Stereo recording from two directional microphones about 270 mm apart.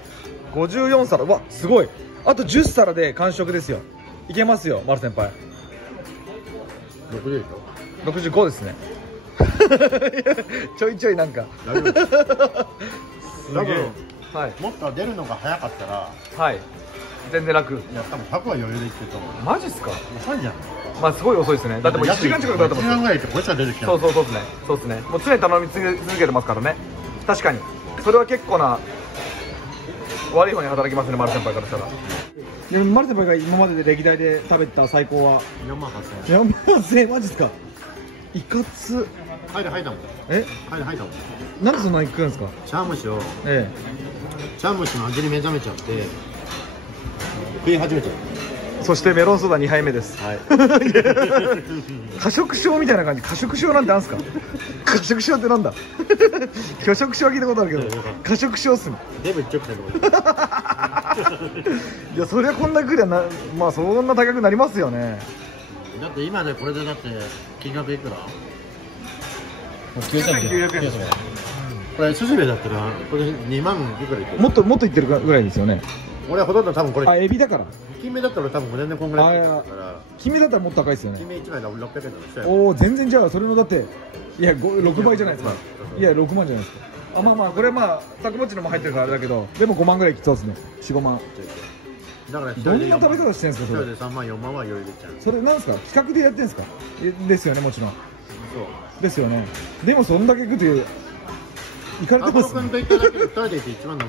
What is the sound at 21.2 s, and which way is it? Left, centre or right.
Speech, centre.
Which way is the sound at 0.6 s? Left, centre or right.
Centre.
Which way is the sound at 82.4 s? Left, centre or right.
Left.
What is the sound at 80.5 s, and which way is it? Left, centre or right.
Speech, left.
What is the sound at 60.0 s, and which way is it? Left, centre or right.
Speech, centre.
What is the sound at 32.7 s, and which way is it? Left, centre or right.
Speech, left.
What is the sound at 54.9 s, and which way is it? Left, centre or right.
Speech, centre.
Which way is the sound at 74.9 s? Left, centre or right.
Left.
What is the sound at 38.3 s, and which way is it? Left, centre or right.
Speech, centre.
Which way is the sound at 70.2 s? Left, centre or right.
Centre.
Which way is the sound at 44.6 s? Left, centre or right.
Centre.